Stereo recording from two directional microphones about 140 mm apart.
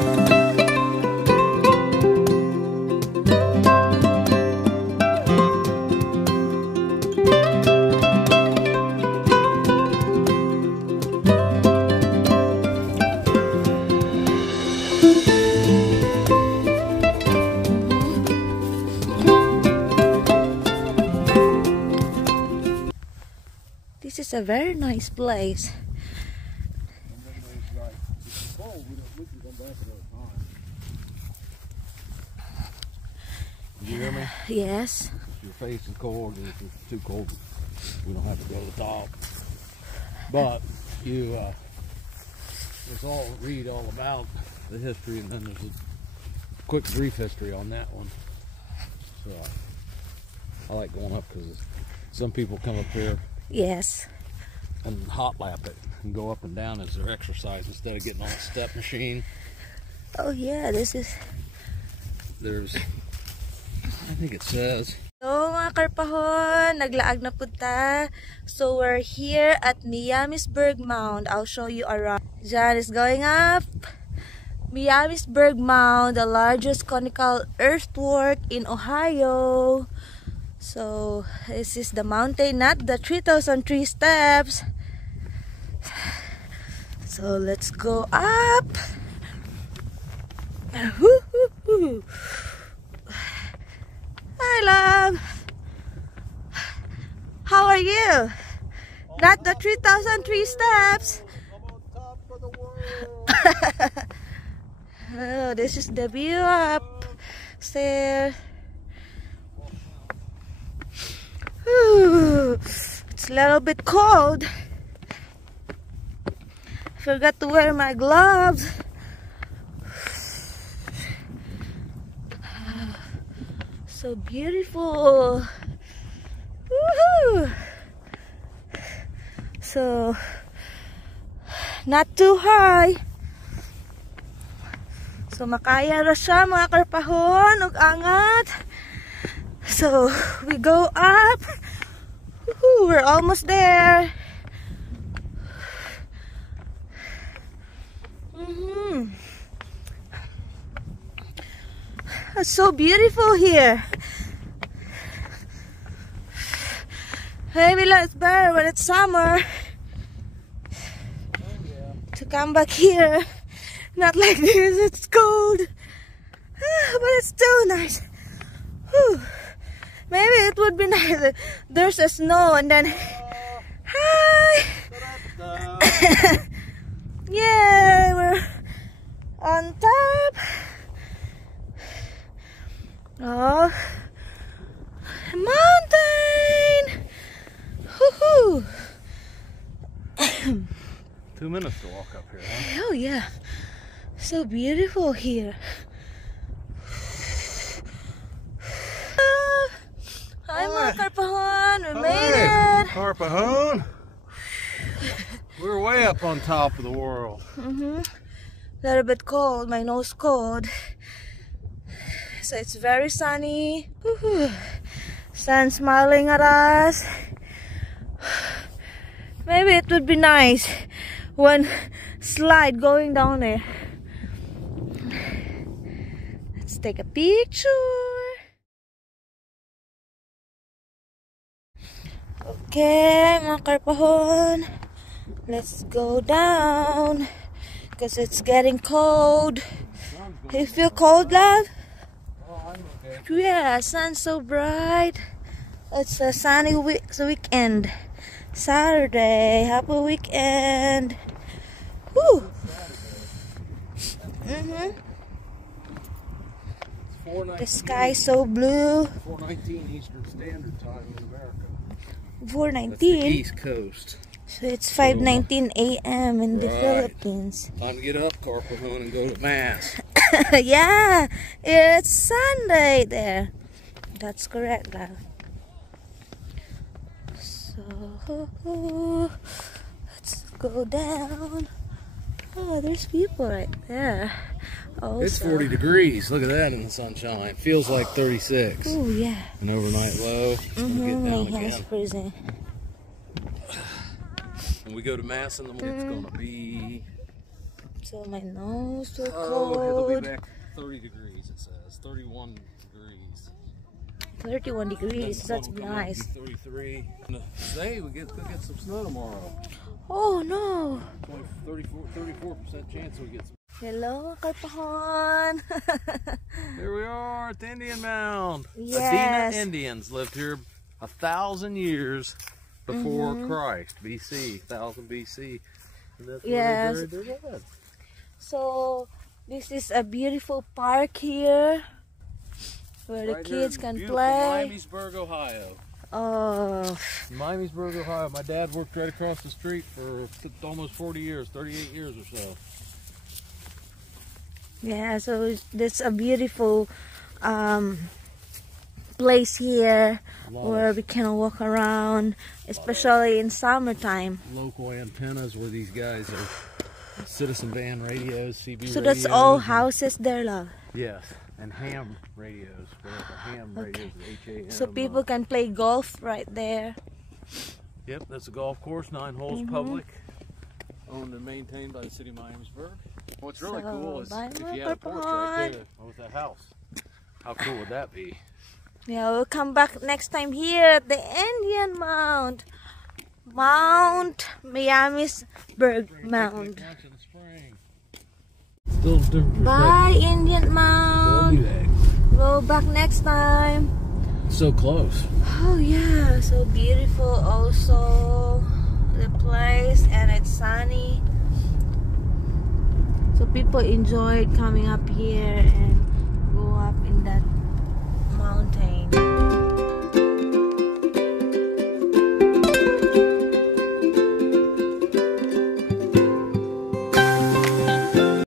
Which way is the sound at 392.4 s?
15° left (ahead or behind).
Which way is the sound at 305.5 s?
15° right (ahead or behind).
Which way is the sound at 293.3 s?
45° right (ahead or behind).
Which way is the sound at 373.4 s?
20° right (ahead or behind).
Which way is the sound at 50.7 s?
90° left.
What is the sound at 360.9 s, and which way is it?
Speech, 15° right (ahead or behind).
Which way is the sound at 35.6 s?
50° left (ahead or behind).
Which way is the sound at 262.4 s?
20° right (ahead or behind).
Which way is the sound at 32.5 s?
15° right (ahead or behind).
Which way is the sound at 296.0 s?
15° right (ahead or behind).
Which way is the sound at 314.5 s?
Centre (ahead or behind).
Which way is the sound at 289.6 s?
85° right.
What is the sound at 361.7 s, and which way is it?
Speech, centre (ahead or behind).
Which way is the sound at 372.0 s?
40° right (ahead or behind).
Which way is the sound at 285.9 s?
85° right.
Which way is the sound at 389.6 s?
15° left (ahead or behind).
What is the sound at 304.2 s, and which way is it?
Speech, centre (ahead or behind).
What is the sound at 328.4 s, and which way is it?
Speech, centre (ahead or behind).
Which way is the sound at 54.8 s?
40° left (ahead or behind).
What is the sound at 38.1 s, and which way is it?
Speech, 65° left (ahead or behind).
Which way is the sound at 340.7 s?
45° right (ahead or behind).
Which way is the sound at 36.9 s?
90° left.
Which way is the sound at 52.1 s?
75° left (ahead or behind).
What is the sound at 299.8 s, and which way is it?
A woman's voice, centre (ahead or behind).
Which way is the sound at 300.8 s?
30° left (ahead or behind).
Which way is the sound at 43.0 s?
85° left.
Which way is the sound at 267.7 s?
90° right.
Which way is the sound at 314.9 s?
20° left (ahead or behind).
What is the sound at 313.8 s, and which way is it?
Speech, 15° left (ahead or behind).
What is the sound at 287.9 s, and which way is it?
Speech, 70° right (ahead or behind).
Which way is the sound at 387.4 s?
90° right.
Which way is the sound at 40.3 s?
90° left.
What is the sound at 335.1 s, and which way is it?
Speech, 60° right (ahead or behind).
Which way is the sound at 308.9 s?
25° left (ahead or behind).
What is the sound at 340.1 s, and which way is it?
Speech, 90° right.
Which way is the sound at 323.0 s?
30° right (ahead or behind).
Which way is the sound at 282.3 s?
50° right (ahead or behind).